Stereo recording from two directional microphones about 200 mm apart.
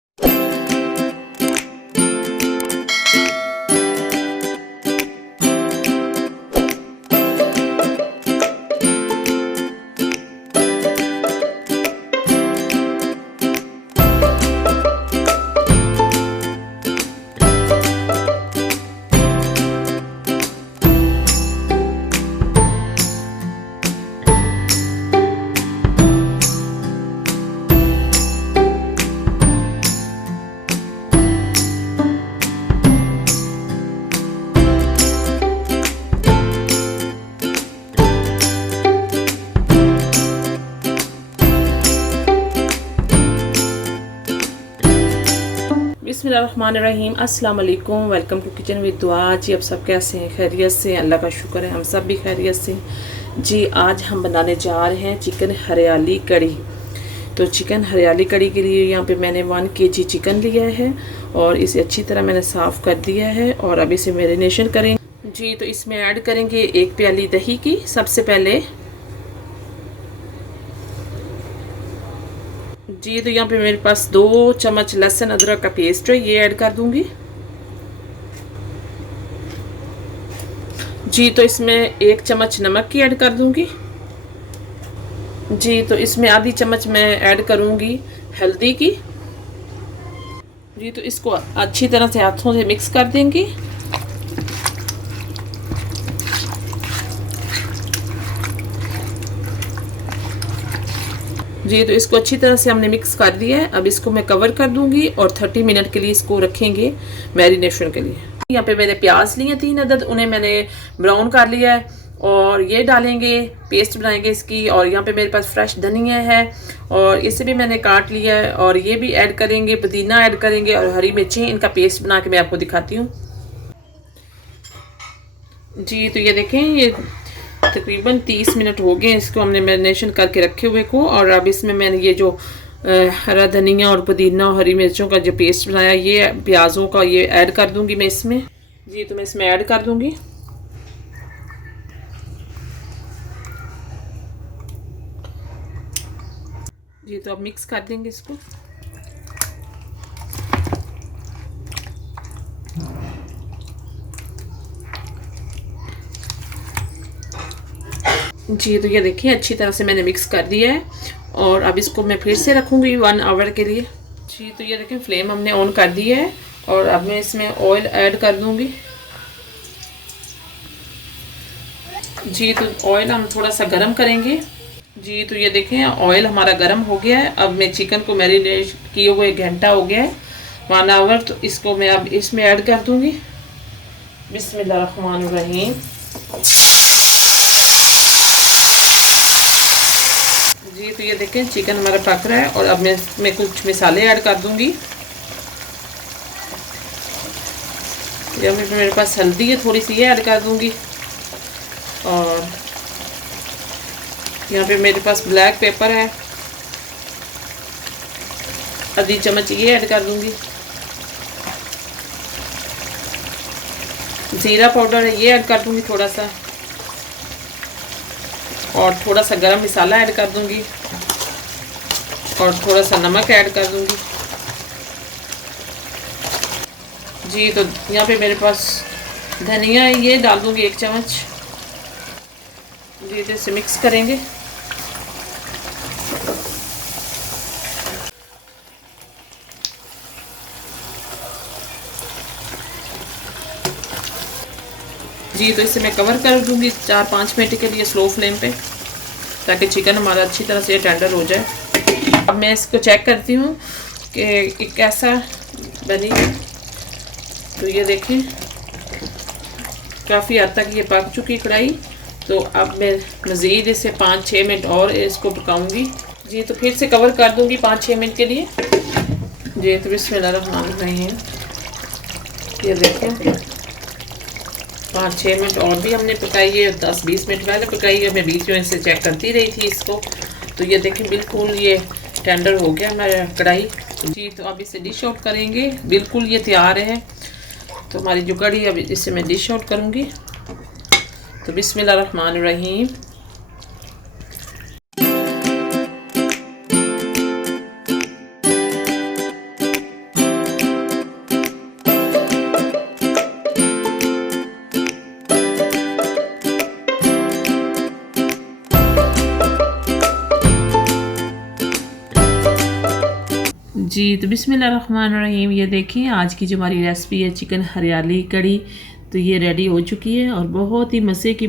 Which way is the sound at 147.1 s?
50° left (ahead or behind).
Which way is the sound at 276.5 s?
50° left (ahead or behind).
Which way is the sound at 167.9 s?
50° left (ahead or behind).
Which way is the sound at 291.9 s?
55° left (ahead or behind).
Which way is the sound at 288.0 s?
50° left (ahead or behind).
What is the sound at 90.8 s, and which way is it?
Speech, centre (ahead or behind).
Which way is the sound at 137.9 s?
45° left (ahead or behind).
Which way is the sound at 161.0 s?
50° left (ahead or behind).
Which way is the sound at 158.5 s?
50° left (ahead or behind).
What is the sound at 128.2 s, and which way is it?
Speech, 50° left (ahead or behind).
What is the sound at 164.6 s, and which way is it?
Speech, 50° left (ahead or behind).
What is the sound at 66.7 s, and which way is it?
Speech, 50° left (ahead or behind).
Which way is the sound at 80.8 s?
50° left (ahead or behind).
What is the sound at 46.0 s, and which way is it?
Speech, 40° left (ahead or behind).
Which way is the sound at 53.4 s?
40° left (ahead or behind).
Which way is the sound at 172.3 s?
50° left (ahead or behind).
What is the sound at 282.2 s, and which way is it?
Speech, 55° left (ahead or behind).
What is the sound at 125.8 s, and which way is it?
Speech, 55° left (ahead or behind).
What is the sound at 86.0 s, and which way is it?
Speech, 45° left (ahead or behind).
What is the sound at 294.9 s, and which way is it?
Music, centre (ahead or behind).